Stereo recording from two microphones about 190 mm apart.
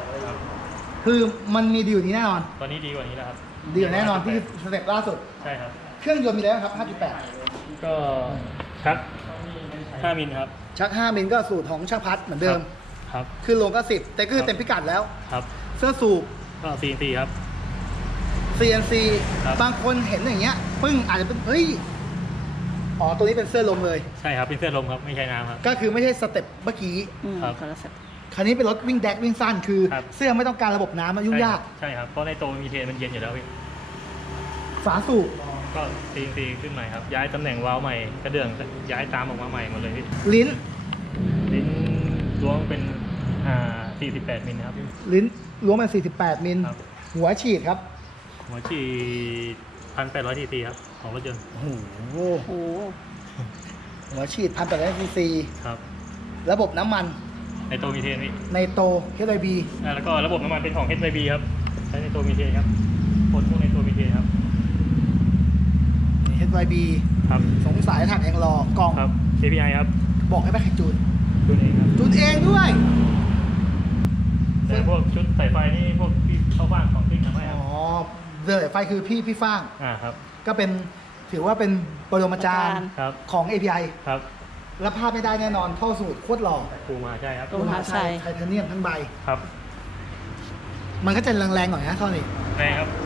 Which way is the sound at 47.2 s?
5° right (ahead or behind).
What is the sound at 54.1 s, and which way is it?
Speech, 5° right (ahead or behind).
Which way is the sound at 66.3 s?
Centre (ahead or behind).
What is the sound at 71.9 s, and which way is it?
Speech, centre (ahead or behind).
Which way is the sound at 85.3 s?
25° right (ahead or behind).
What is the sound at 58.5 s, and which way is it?
Speech, 25° right (ahead or behind).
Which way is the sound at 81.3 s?
Centre (ahead or behind).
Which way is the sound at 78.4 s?
Centre (ahead or behind).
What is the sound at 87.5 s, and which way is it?
Speech, centre (ahead or behind).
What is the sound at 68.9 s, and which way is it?
Speech, 25° right (ahead or behind).